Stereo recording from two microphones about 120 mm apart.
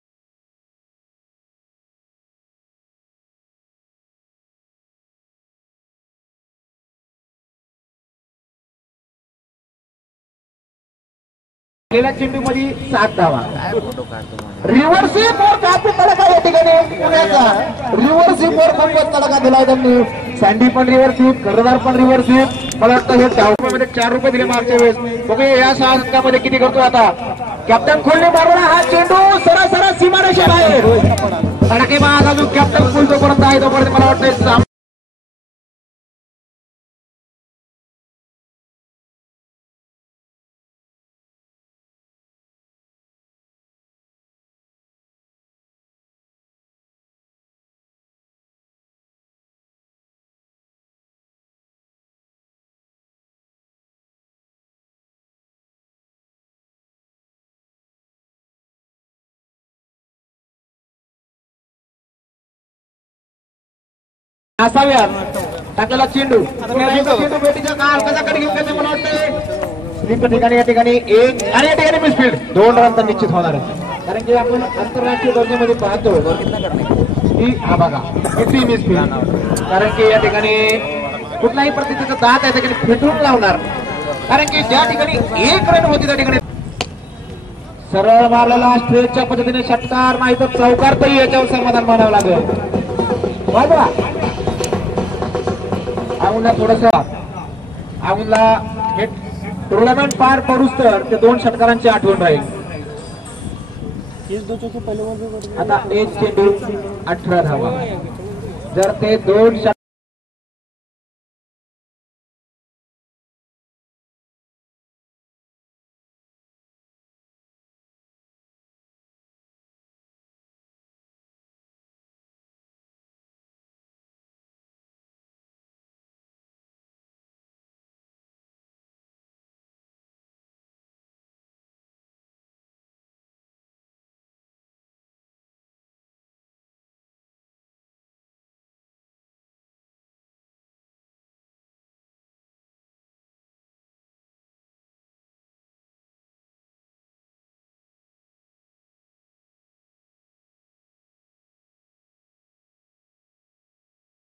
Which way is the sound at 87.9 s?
15° right (ahead or behind).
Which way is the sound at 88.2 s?
10° right (ahead or behind).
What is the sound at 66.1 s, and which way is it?
Speech, 15° right (ahead or behind).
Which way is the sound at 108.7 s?
15° right (ahead or behind).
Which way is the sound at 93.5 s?
10° right (ahead or behind).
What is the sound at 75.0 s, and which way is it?
A man's voice, 10° right (ahead or behind).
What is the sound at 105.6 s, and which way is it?
A man's voice, 15° right (ahead or behind).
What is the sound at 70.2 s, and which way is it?
Speech, 5° left (ahead or behind).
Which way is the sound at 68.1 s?
5° right (ahead or behind).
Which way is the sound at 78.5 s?
10° right (ahead or behind).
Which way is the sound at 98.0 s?
10° right (ahead or behind).